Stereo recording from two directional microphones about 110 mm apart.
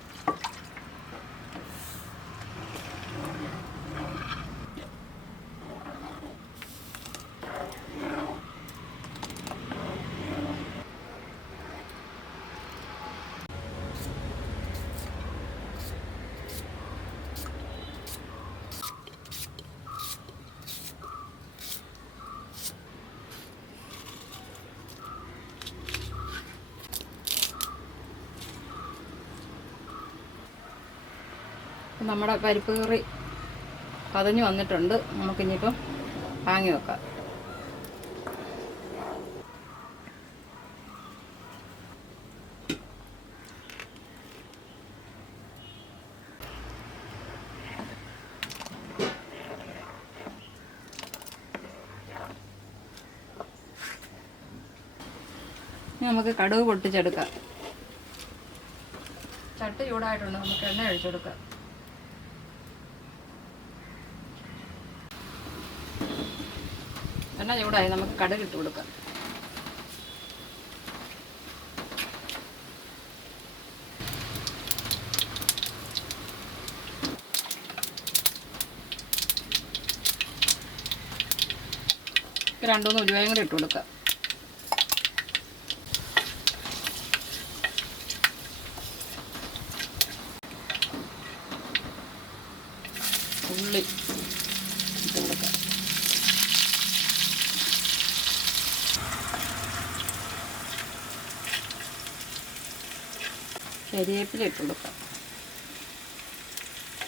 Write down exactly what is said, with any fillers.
നമ്മുടെ പരിപ്പ് കറി പതഞ്ഞ് വന്നിട്ടുണ്ട്. നമുക്കിനിയിപ്പം വാങ്ങി വെക്കാം. ഇനി നമുക്ക് കടുക് പൊട്ടിച്ചെടുക്കാം. ചട്ടി ചൂടായിട്ടുണ്ട്. നമുക്ക് എണ്ണ ഒഴിച്ചെടുക്കാം. എണ്ണ ചൂടായി. നമുക്ക് കടുക് ഇട്ട് കൊടുക്കാം. രണ്ടുമൂന്ന് ഉലുവയും കൂടി ഇട്ട് കൊടുക്കാം. ഉള്ളി ഇട്ട് കൊടുക്കാം. കരിവേപ്പില ഇട്ട് കൊടുക്കാം.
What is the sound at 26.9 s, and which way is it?
Ratchet, 10° right (ahead or behind).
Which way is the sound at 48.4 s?
5° left (ahead or behind).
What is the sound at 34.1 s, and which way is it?
Speech, 10° right (ahead or behind).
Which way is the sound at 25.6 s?
5° left (ahead or behind).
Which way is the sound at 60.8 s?
Centre (ahead or behind).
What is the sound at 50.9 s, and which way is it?
Typing, 5° left (ahead or behind).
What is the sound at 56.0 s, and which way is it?
A woman's voice, 25° right (ahead or behind).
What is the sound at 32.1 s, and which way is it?
Speech, 10° right (ahead or behind).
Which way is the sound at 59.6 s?
Centre (ahead or behind).